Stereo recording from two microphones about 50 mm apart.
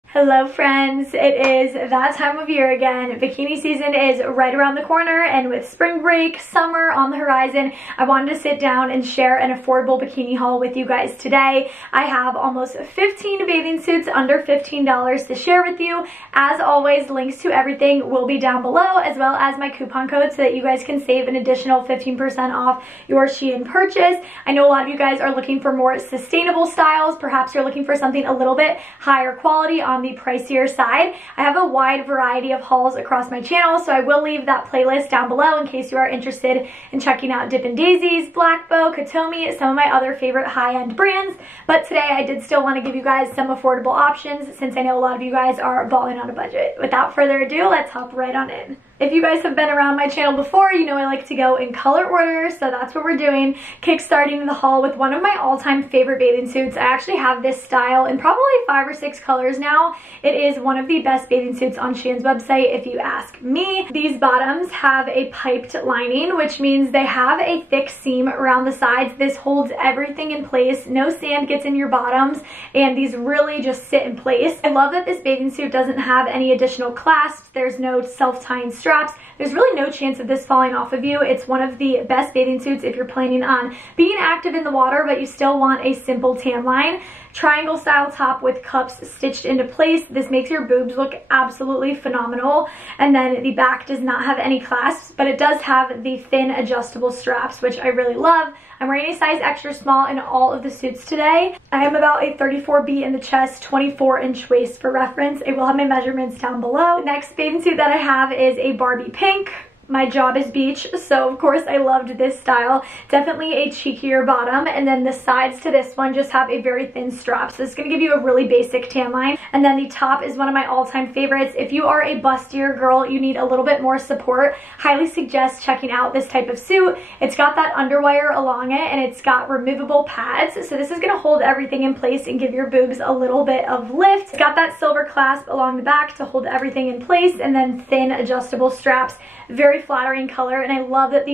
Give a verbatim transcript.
Hello friends, it is that time of year again. Bikini season is right around the corner, and with spring break, summer on the horizon, I wanted to sit down and share an affordable bikini haul with you guys today. I have almost fifteen bathing suits under fifteen dollars to share with you. As always, links to everything will be down below, as well as my coupon code so that you guys can save an additional fifteen percent off your Shein purchase. I know a lot of you guys are looking for more sustainable styles. Perhaps you're looking for something a little bit higher quality on the pricier side. I have a wide variety of hauls across my channel, so I will leave that playlist down below in case you are interested in checking out Dippin' Daisies, Blackbow, Katomi, some of my other favorite high-end brands. But today I did still want to give you guys some affordable options since I know a lot of you guys are balling on a budget. Without further ado, let's hop right on in. If you guys have been around my channel before, you know I like to go in color order, so that's what we're doing. Kickstarting the haul with one of my all-time favorite bathing suits. I actually have this style in probably five or six colors now. It is one of the best bathing suits on Shein's website, if you ask me. These bottoms have a piped lining, which means they have a thick seam around the sides. This holds everything in place. No sand gets in your bottoms, and these really just sit in place. I love that this bathing suit doesn't have any additional clasps. There's no self-tying straps. There's really no chance of this falling off of you. It's one of the best bathing suits if you're planning on being active in the water, but you still want a simple tan line. Triangle style top with cups stitched into place. This makes your boobs look absolutely phenomenal. And then the back does not have any clasps, but it does have the thin adjustable straps, which I really love. I'm wearing a size extra small in all of the suits today. I am about a thirty-four B in the chest, twenty-four inch waist for reference. I will have my measurements down below. The next bathing suit that I have is a Barbie pink. My job is beach, so of course I loved this style. Definitely a cheekier bottom, and then the sides to this one just have a very thin strap, so it's going to give you a really basic tan line. And then the top is one of my all-time favorites. If you are a bustier girl, you need a little bit more support, highly suggest checking out this type of suit. It's got that underwire along it, and it's got removable pads, so this is going to hold everything in place and give your boobs a little bit of lift. It's got that silver clasp along the back to hold everything in place, and then thin adjustable straps. Very flattering color, and I love that these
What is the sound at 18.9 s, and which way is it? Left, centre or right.
A woman's voice, right.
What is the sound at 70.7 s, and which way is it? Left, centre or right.
A woman's voice, right.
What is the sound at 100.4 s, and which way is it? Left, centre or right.
A woman's voice, right.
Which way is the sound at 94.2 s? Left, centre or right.
Right.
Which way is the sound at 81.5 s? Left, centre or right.
Right.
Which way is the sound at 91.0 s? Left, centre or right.
Right.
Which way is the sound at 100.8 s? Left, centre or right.
Right.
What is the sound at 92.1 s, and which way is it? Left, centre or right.
Speech, centre.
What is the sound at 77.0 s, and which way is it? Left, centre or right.
A woman's voice, right.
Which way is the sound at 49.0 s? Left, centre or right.
Right.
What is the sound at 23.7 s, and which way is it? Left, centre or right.
A woman's voice, right.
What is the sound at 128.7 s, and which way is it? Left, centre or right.
A woman's voice, right.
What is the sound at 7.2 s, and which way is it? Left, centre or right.
A woman's voice, right.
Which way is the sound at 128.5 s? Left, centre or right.
Right.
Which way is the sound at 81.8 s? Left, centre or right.
Right.